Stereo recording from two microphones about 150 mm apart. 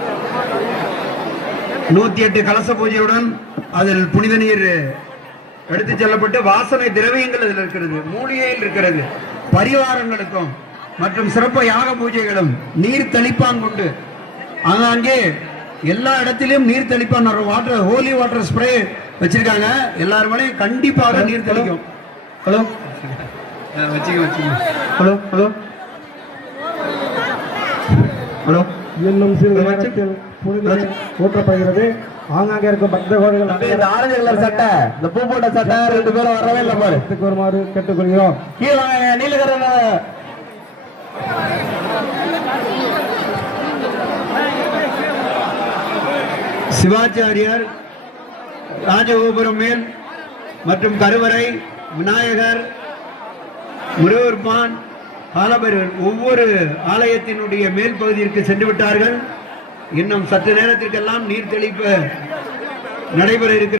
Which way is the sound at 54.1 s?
55° left (ahead or behind).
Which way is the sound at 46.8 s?
50° left (ahead or behind).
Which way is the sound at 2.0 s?
45° left (ahead or behind).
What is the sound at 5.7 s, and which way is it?
A man's voice, 45° left (ahead or behind).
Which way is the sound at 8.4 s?
45° left (ahead or behind).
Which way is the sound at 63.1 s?
55° left (ahead or behind).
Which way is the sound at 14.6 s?
30° left (ahead or behind).